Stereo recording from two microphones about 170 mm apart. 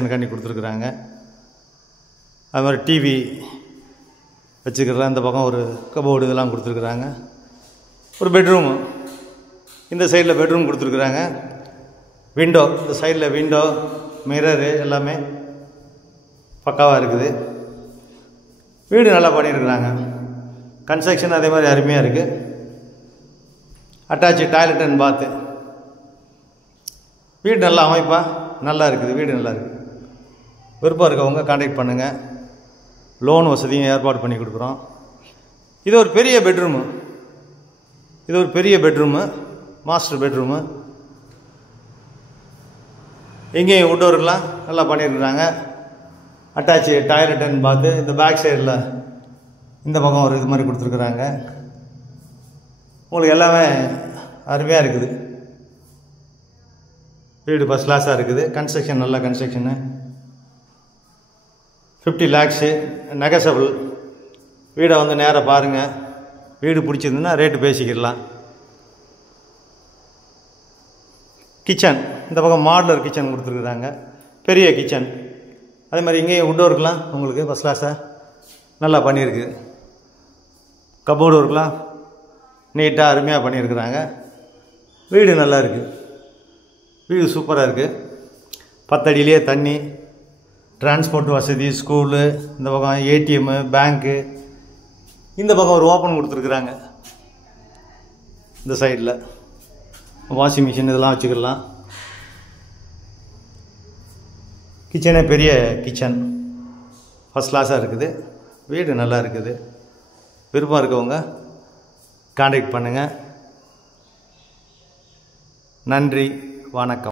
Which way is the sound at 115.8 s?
5° right (ahead or behind).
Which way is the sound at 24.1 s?
5° left (ahead or behind).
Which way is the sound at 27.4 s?
5° left (ahead or behind).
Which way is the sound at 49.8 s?
20° left (ahead or behind).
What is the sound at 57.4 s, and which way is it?
A man's voice, 5° right (ahead or behind).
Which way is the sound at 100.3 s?
10° left (ahead or behind).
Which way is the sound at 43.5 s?
5° left (ahead or behind).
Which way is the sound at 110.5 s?
5° left (ahead or behind).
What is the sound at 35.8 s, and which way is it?
A man's voice, 5° left (ahead or behind).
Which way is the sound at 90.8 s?
10° left (ahead or behind).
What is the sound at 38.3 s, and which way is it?
A man's voice, 5° left (ahead or behind).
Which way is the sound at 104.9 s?
20° left (ahead or behind).